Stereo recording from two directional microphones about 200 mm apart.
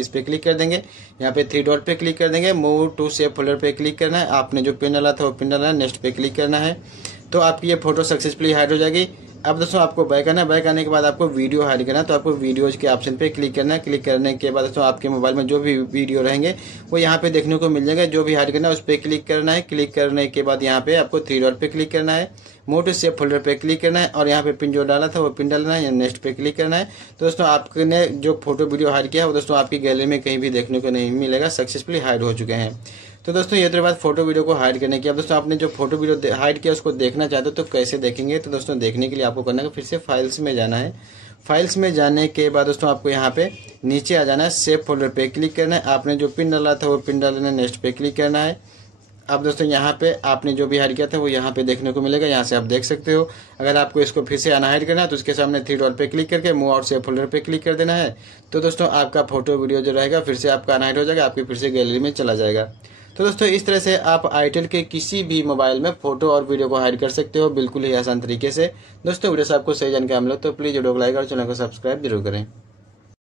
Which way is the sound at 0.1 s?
40° right (ahead or behind).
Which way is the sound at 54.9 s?
45° right (ahead or behind).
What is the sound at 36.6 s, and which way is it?
Speech, 40° right (ahead or behind).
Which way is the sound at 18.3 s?
40° right (ahead or behind).